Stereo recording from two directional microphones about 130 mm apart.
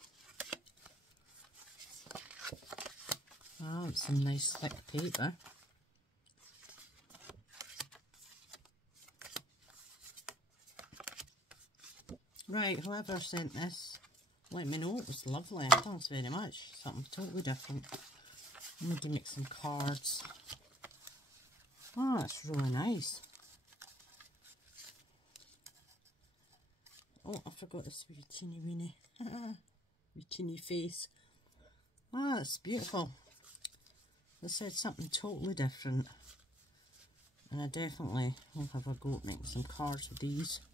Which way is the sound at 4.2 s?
40° left (ahead or behind).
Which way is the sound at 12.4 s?
35° left (ahead or behind).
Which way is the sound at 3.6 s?
40° left (ahead or behind).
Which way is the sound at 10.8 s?
10° right (ahead or behind).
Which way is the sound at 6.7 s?
10° right (ahead or behind).